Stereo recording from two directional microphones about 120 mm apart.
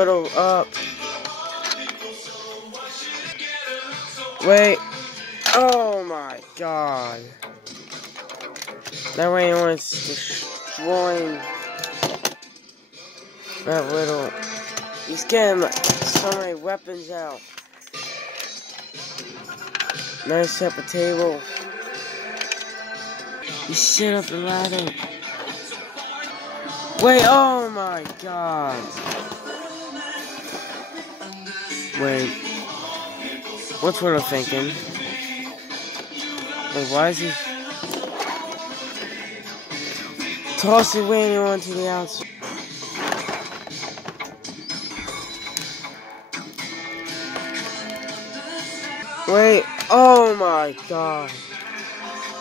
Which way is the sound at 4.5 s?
25° left (ahead or behind).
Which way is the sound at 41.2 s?
35° left (ahead or behind).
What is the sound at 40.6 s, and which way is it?
Speech, 20° left (ahead or behind).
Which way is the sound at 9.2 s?
20° left (ahead or behind).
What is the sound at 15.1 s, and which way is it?
Speech, 25° left (ahead or behind).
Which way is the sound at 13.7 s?
20° left (ahead or behind).